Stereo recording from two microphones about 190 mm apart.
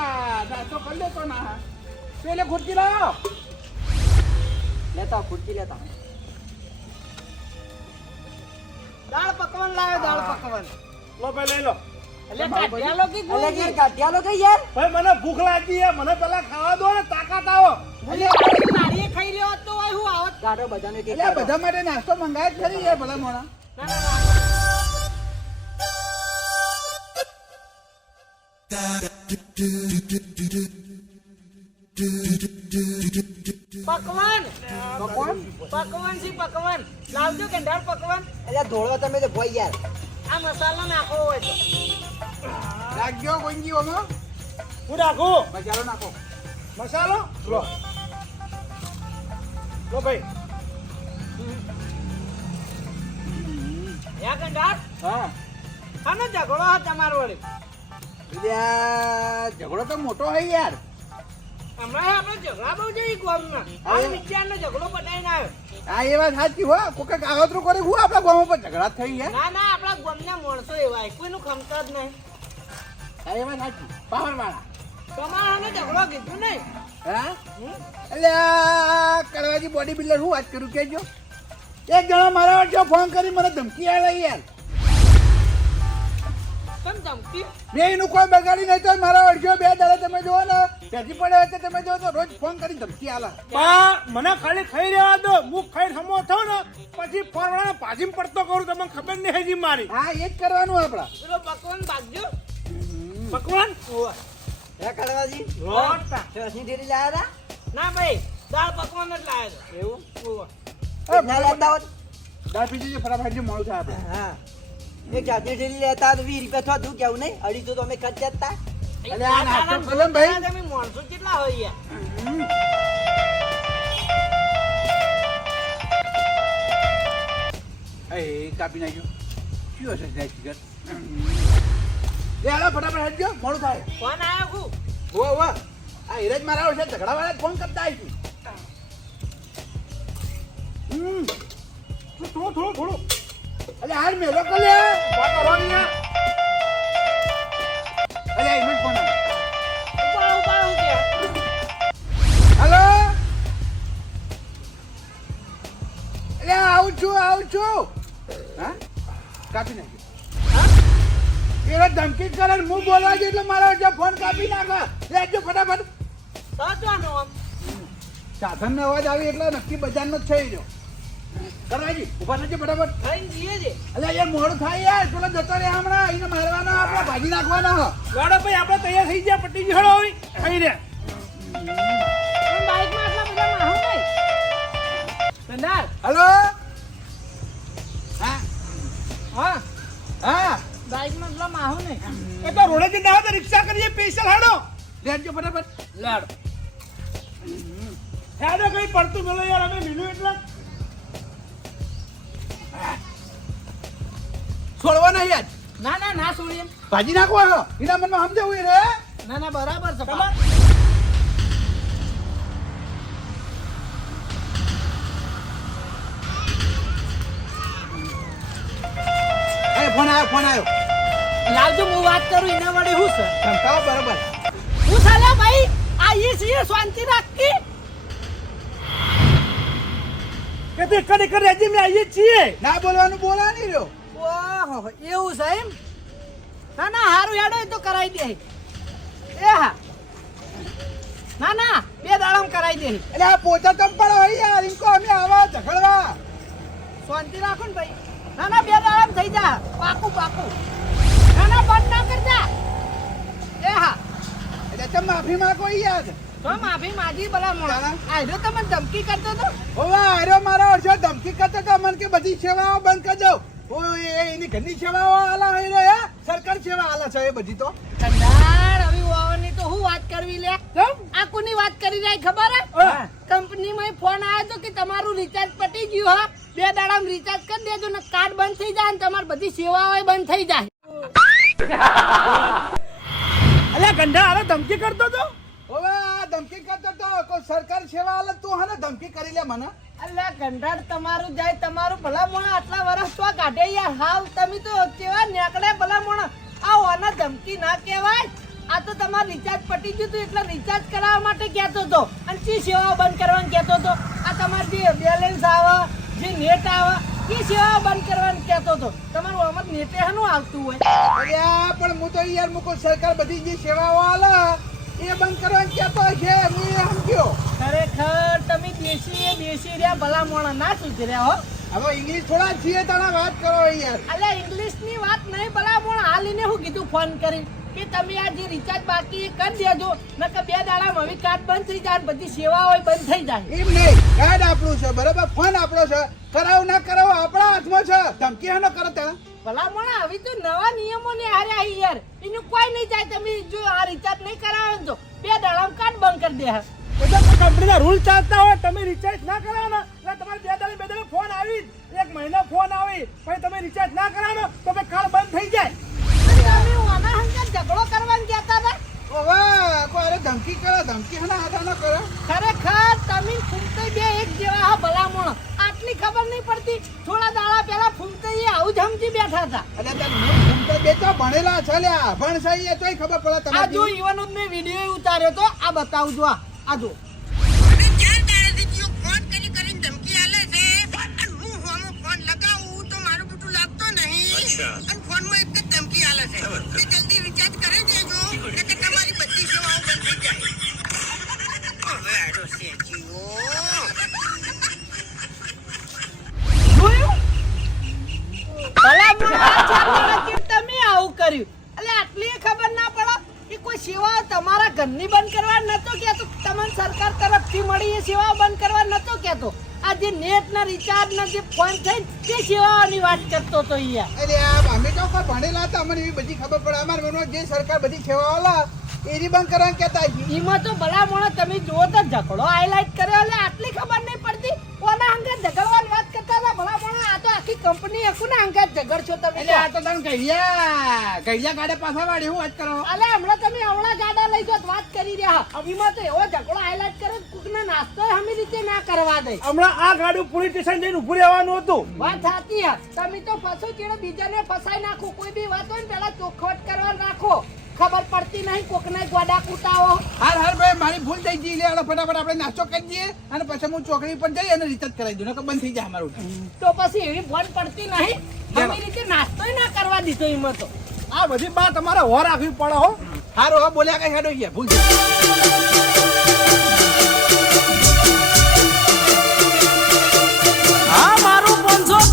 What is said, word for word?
कर लेतो ना पहले खुर्ची लाओ लेता खुर्ची लेता दाल पकवान लायो दाल पकवान लो भाई ले लो અલે કાઢ્યાલો કે અલે યાર કાઢ્યાલો કે યાર ભાઈ મને ભૂખ લાગી છે મને પેલા ખાવા દો ને તાકાત આવો અલે મારી ખાઈ લેવો તો હોય હું આવત ગાડો બધાને કે અલે બધા માટે નાસ્તો મંગાય જ ખરી યાર ભલા મોણા પકવાન પકવાન પકવાન સી પકવાન લાવજો કે દાળ પકવાન અલે ધોળો તમે તો ભોય યાર આ મસાલા નાખો હોય તો રાખજો ગોંજી ઓમો હું રાખો મસાલો નાખો મસાલો લો લો ભાઈ યા કંડાર હા આનો ઝઘડો હા તમારો વળી યાર ઝઘડો તો મોટો હે યાર હમણાં આપણો ઝઘડા બહુ છે ગામમાં આ વિચારનો ઝઘડો પટાઈને આવ્યો આ એ વાત સાચી હો કોકે કાગતરું કરી હું આપણા ગામ પર ઝઘડા થઈ ગયા ના ના આપણા ગામના માણસો એવા કોઈનું ખમતા જ નહીં આ એ વાત સાચી પાવર વાળા તમારાને ઝઘડો કીધું નહીં હા એટલે કડવાજી બોડી બિલ્ડર હું વાત કરું કેજો એક જણો મારા જો ફોન કરી મને ધમકી આવે યાર કેમ ધમકી મેં એનું કોઈ બગાડી નહીં તો મારા અડજો બે દાડા તમે જોવો ને ત્યાંથી પડે તો તમે જો તો રોજ ફોન કરી ધમકી આલા બા મને ખાલી ખાઈ રહેવા દો હું ખાઈ હમો થાવ ને પછી ફોરવાળા પાજીમ પડતો કરું તમને ખબર નહીં હેજી મારી હા એ જ કરવાનું આપડા પેલો પકવાન ભાગજો પકવાન ઓવા હે કડવાજી રોટા ચસની ઢેરી લાયા હતા ના ભાઈ દાળ પકવાન જ લાયા હતા એવું ઓવા એ ના લાતા હોત દાળ પીજી ફટાફટ જે મોળું થાય આપણે હા એક જાતે ઢેરી લેતા તો વીસ રૂપિયા થતું કેવું નહીં અઢીસો તો અમે ખર્ચ જતા અલે આ નાસ્તો બોલમ ભાઈ તમે માણસો કેટલા હોય યાર એ કાપી નાખ્યો કયો છે જાય ઘર લે હાલો ફટાફટ હટજો મોડું થાય ફોન આયો કુ હો હો આ હિરજ મારા છે ઝઘડા વાળા ફોન કરતા આવી હમ થોડું થોડું થોડું અલે હાર મેલો કલે વાત કરવાની અલે ઇમેજ ફોન ઉપાડ ઉપાડ હું કે હેલો અલે આવું છું આવું છું હા કાપી નાખ્યો હા એરા ધમકી કરે હું બોલવા જો એટલે મારો જે ફોન કાપી નાખો લેજો ફટાફટ સાચવાનો આમ સાધન નો અવાજ આવી એટલે નક્કી બજારનો જ થઈ ગયો કરવાજી ઉભા થજો ફટાફટ ખાઈને જઈએ છે અલે યાર મોડું થાય યાર પેલો જતો રે હમણાં એને મારવાનો આપણે ભાજી નાખવાનો ગાડો ભાઈ આપણે તૈયાર થઈ ગયા પટ્ટી જ હળો હોય થઈ રે બાઈક માં આટલા બધા માહો નહીં કંડાર હેલો હા હા હા બાઈક માં આટલા માહો નહીં એ તો રોડે જઈને આવે તો રિક્ષા કરીએ સ્પેશિયલ હાડો લેજો ફટાફટ લાડ હેડો કઈ પડતું મેલો યાર અમે મિલું એટલે છોડવા નહીં યાર ના ના ના છોડીએ ભાજી નાખો એના મનમાં સમજાવું રે ના ના બરાબર છે એ ફોન આવ્યો ફોન આવ્યો લાવજો હું વાત કરું એના વડે હું છે ધમકાવો બરાબર હું ચાલે ભાઈ આઈએ છીએ શાંતિ રાખી કે તે કડે કરે આજે મે આઈએ છીએ ના બોલવાનું બોલા નહીં રહ્યો ઓહો એવું છે એમ ના ના હારું હેડો એ તો કરાવી દે. એ હા ના ના બે દાડામ કરાવી દે. એટલે આ પોચા ચંપલ હોય યાર ઇનકો અમે આવા ઝઘડવા. શાંતિ રાખો ને ભાઈ. ના ના બે દાડામ થઈ જા પાકું પાકું. ના ના બંધ ના કરતા. એ હા એટલે તમે માફી માંગો યાર. તો માફી માજી ભલા મોણા. આયરો તમને ધમકી કરતો તો. ઓવા આયરો મારો અરજો ધમકી કરતો તો મને કે બધી સેવાઓ બંધ કરી દો. ઓ એની ઘરની સેવાઓ આલા હે રે સરકાર સેવા આલા છે એ બધી તો. કંડાળ હવે વાવની તો હું વાત કરવી લે. આ કોની વાત કરી રહી ખબર હે? કંપની માં ફોન આવ્યો તો કે તમારું રિચાર્જ પટી ગયું હા. બે દાડામાં રિચાર્જ કરી દેજો ને કાર્ડ બંધ થઈ જાય ને તમારી બધી સેવાઓ બંધ થઈ જાય. અલ્યા ગંડા આરે ધમકી કરતો તો. ઓવે આ ધમકી કરતો તો કોઈ સરકાર સેવા આલે તું હને ધમકી કરી લે મને. અલ્યા ગંડાળ તમારું જાય તમારું ભલા મોણા આટલા વર્ષ તો કાઢે યાર. હાવ તમે તો કેવા નેકડે ભલા મોણા. આ ઓના ધમકી ના કહેવાય. આ તો તમારું રિચાર્જ પટી ગયું હતું એટલે રિચાર્જ કરાવવા માટે કહેતો હતો અને ચી સેવા બંધ કરવાનું કહેતો હતો. આ તમારે જે બેલેન્સ આવે જે નેટ આવે એ સેવા બંધ કરવાનું કહેતો હતો. તમારું આમાં નેટે હનું આવતું હોય. અલ્યા પણ હું તો યાર મુકો સરકાર બધી જે સેવાઓ આલે એ બંધ કરવાનું કહેતો છે. હું સમજ્યો ખરેખર તમે દેશી એ દેશી રહ્યા ભલા મોણા ના સુધર્યા હો. હવે ઇંગ્લિશ થોડા છીએ તારા વાત કરો યાર. અલ્યા ઇંગ્લિશ ની વાત નહીં ભલા મોણા. હાલીને હું કીધું ફોન કરી કે તમે આ જે રિચાર્જ બાકી કરી દેજો નકર બે દાડામાં હવે કાર્ડ બંધ થઈ જાય બધી સેવાઓ બંધ થઈ જાય. એમ નહીં કાર્ડ આપણું છે બરાબર ફોન આપણો છે કરાવ ના કરાવ આપણા હાથમાં છે. ધમકી હનો કરો તા ભલા મોણા. હવે તો નવા નિયમો ને હાર્યા યાર એનું કોઈ નહીં જાય. તમે જો આ રિચાર્જ નહીં કરાવો તો બે દાડામાં કાર્ડ બંધ કરી દે. એટલે કંપનીના રૂલ ચાલતા હોય તમે રિચાર્જ ના કરાવો ને એટલે તમારે બે દાડે બે દાડે ફોન આવી એક મહિના ફોન આવી પછી તમે રિચાર્જ ના કરાવો તો બે કાર્ડ બંધ થઈ જાય. તમે ઓના હંકાર ઝઘડો કરવાનું કહેતા હતા. ઓવા કોઈ ધમકી કરો ધમકી હના હાથા ન કરો. ખરેખર તમે ફૂમતે બે એક જેવા હા ભલા મોણો. આટલી ખબર નહીં પડતી. થોડા દાડા પહેલા ફૂમતે એ આવું સમજી બેઠા હતા. એટલે તને ફૂમતે બે તો ભણેલા છે લ્યા ભણસાઈ એ તોય ખબર પડે તમને. આ જો ઈવાનો મેં વિડિયો ઉતાર્યો તો આ બતાવજો. આ આ જો અને જ્યાં તારે દીકરીઓ ફોન કરી કરીને ધમકી આલે છે અને હું હોમો ફોન લગાવું તો મારું બેટું લાગતો નહીં. અચ્છા અને ફોનમાં એક જ ધમકી આલે છે કે જલ્દી રિચાર્જ કરી દેજો કે તમારી બધી સેવાઓ બંધ થઈ જાય. હવે આડો છે જીઓ જોયું ભલા મોણા કે તમે આવું કર્યું. એટલે આટલી ખબર ના પડે કે કોઈ સેવા તમારા ઘરની બંધ કરવા નતો કહેતો. તમને સરકાર તરફથી મળી એ સેવા બંધ કરવા નતો કહેતો. આ જે નેટ ના રિચાર્જ ના જે ફોન થઈ તે સેવાની વાત કરતો તો યાર. અરે આ અમે તો કોઈ ભણેલા હતા અમને એવી બધી ખબર પડે. અમાર મનમાં જે સરકાર બધી સેવાઓ આલા એની બંધ કરવાનું કહેતા. એમાં તો ભલા મોણા તમે જુઓ તો ઝઘડો હાઈલાઇટ કર્યો એટલે આટલી ખબર નહીં પડતી. કોના અંગે ઝઘડવાની વાત કરતા હતા ભલા મોણા. આ તો આખી કંપની કોના અંગે ઝઘડશો તમે? એટલે આ તો તમે ગઈયા ગઈયા ગાડે પાછા વાળી હું વાત કરો. અલે હમણાં તમે હમણાં ગાડા લઈ જો વાત કરી રહ્યા. અભીમાં તો એવો ઝઘડો હાઈલાઇટ કર્યો કુકના નાસ્તો હમી રીતે ના કરવા દે. હમણાં આ ગાડું પોલીસ સ્ટેશન જઈને ઉભું રહેવાનું હતું. વાત સાચી હે. તમે તો ફસો ચીડો બીજાને ફસાઈ નાખો. કોઈ બી વાત હોય ને પેલા ચોખવટ કરવા રાખો. ખબર પડતી નહીં કોકના ગોડા કૂટાવો. હાર હાર ભાઈ મારી ભૂલ થઈ ગઈ. લે આલો ફટાફટ આપણે નાસ્તો કરી દઈએ અને પછી હું ચોકડી પર જઈ અને રિચાર્જ કરાવી દઉં નકર બંધ થઈ જાય અમારું. તો પછી એવી ફોન પડતી નહીં. અમે રીતે નાસ્તોય ના કરવા દીધો એમાં તો. આ બધી બાત તમારે હો રાખવી પડે હો. હારો હો બોલ્યા કઈ હેડો ગયા ભૂલ હા મારું પાંચસો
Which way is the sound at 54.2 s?
30° left (ahead or behind).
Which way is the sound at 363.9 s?
Centre (ahead or behind).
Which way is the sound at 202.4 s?
Centre (ahead or behind).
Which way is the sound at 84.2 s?
Centre (ahead or behind).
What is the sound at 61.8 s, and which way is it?
Speech, 35° left (ahead or behind).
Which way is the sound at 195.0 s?
5° left (ahead or behind).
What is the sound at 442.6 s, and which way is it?
Speech, 20° left (ahead or behind).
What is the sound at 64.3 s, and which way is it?
Speech, 35° left (ahead or behind).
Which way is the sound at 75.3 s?
35° left (ahead or behind).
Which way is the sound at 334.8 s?
20° left (ahead or behind).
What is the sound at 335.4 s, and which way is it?
A man's voice, 45° left (ahead or behind).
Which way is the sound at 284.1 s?
5° left (ahead or behind).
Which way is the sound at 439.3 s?
Centre (ahead or behind).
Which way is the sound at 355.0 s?
Centre (ahead or behind).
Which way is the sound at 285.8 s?
40° left (ahead or behind).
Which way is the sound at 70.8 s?
35° left (ahead or behind).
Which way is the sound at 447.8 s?
15° left (ahead or behind).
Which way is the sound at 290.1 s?
5° left (ahead or behind).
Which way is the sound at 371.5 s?
20° left (ahead or behind).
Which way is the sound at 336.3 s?
20° left (ahead or behind).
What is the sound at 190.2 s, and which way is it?
Speech, centre (ahead or behind).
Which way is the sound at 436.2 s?
40° left (ahead or behind).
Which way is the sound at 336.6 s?
45° left (ahead or behind).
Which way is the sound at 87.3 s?
Centre (ahead or behind).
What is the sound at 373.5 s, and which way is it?
Speech, centre (ahead or behind).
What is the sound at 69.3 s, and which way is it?
A woman's voice, 35° left (ahead or behind).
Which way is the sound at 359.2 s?
35° left (ahead or behind).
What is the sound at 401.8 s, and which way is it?
Children playing, 5° left (ahead or behind).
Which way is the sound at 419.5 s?
Centre (ahead or behind).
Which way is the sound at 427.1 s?
45° left (ahead or behind).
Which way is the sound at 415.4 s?
20° left (ahead or behind).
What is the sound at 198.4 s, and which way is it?
Speech, centre (ahead or behind).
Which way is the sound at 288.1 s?
20° left (ahead or behind).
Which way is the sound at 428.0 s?
45° left (ahead or behind).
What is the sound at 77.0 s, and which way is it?
Speech, centre (ahead or behind).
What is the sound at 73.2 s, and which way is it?
Speech, centre (ahead or behind).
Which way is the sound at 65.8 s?
Centre (ahead or behind).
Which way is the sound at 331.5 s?
5° left (ahead or behind).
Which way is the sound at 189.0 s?
Centre (ahead or behind).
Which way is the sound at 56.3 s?
35° left (ahead or behind).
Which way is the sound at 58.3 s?
Centre (ahead or behind).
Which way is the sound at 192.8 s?
35° left (ahead or behind).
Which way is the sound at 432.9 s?
45° left (ahead or behind).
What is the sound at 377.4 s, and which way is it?
Whoosh, centre (ahead or behind).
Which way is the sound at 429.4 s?
5° left (ahead or behind).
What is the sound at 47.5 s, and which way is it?
Speech, centre (ahead or behind).